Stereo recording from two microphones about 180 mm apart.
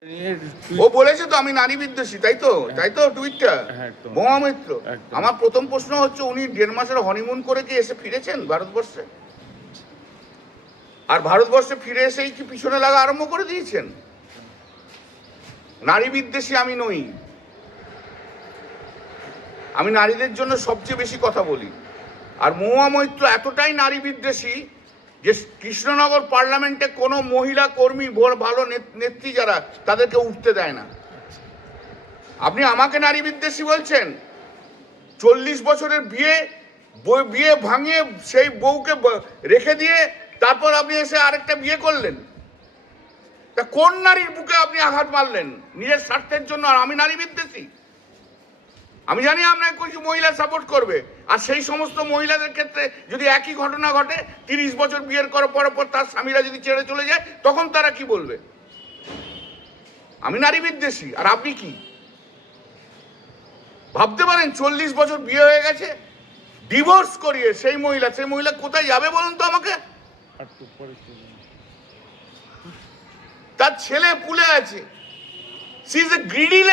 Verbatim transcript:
ও বলেছে তো আমি নারী বিদ্বেষী, তাই তো? তাই তো টুইটটা বোমা মিত্র। আমার প্রথম প্রশ্ন হচ্ছে, উনি দেড় মাসের হনিমুন করে কি এসে ফিরেছেন ভারতবর্ষে? আর ভারতবর্ষে ফিরে এসেই কি পিছনে লাগা আরম্ভ করে দিয়েছেন? নারী বিদ্বেষী আমি নই, আমি নারীদের জন্য সবচেয়ে বেশি কথা বলি। আর মহুয়া মৈত্র এতটাই নারী বিদ্বেষী যে কৃষ্ণনগর পার্লামেন্টে কোনো মহিলা কর্মী, ভালো নেত্রী যারা, তাদেরকে উঠতে দেয় না। আপনি আমাকে নারী বিদ্বেষী বলছেন? চল্লিশ বছরের বিয়ে বিয়ে ভাঙিয়ে সেই বউকে রেখে দিয়ে তারপর আপনি এসে আরেকটা বিয়ে করলেন। তা কোন নারীর বুকে আপনি আঘাত মারলেন নিজের স্বার্থের জন্য? আর আমি নারী বিদ্বেষী? আমি জানি আপনাকে কিছু মহিলা সাপোর্ট করবে, আর সেই সমস্ত মহিলাদের ক্ষেত্রে যদি একই ঘটনা ঘটে, তিরিশ বছর বিয়ের করার পর পর তার স্বামীরা যদি ছেড়ে চলে যায়, তখন তারা কি বলবে? আমি নারী বিদ্বেষী আর আপনি কি ভাবতে পারেন? চল্লিশ বছর বিয়ে হয়ে গেছে, ডিভোর্স করিয়ে সেই মহিলা সেই মহিলা কোথায় যাবে বলুন তো আমাকে? তার ছেলে পুলে আছে। C is a greedy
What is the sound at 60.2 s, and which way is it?
A man's voice, 5° left (ahead or behind).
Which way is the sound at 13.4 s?
15° right (ahead or behind).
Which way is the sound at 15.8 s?
Centre (ahead or behind).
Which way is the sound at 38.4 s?
5° left (ahead or behind).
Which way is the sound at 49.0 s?
5° left (ahead or behind).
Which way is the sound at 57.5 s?
5° left (ahead or behind).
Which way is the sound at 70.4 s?
35° right (ahead or behind).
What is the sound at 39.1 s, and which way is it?
A man's voice, 5° left (ahead or behind).